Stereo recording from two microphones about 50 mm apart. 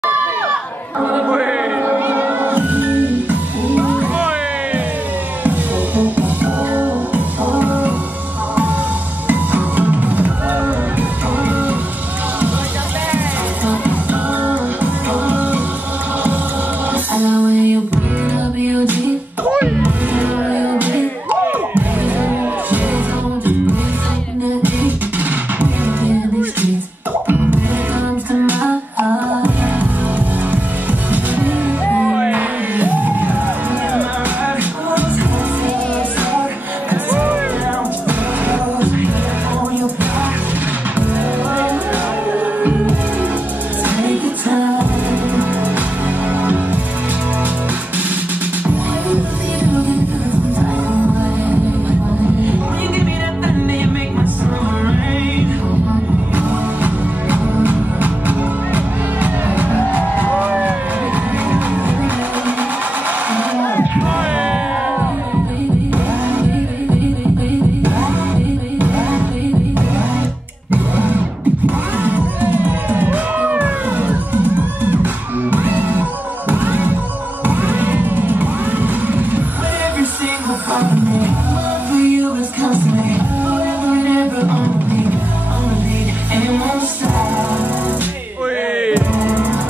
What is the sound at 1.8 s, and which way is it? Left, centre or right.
Music, right.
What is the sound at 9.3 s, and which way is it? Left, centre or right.
Music, right.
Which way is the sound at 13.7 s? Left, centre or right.
Right.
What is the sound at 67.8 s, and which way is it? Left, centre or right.
Music, right.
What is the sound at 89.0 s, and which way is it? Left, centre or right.
Music, right.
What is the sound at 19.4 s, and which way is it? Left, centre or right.
Music, right.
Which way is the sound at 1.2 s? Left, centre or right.
Right.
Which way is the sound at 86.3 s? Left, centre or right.
Right.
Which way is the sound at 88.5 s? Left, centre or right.
Right.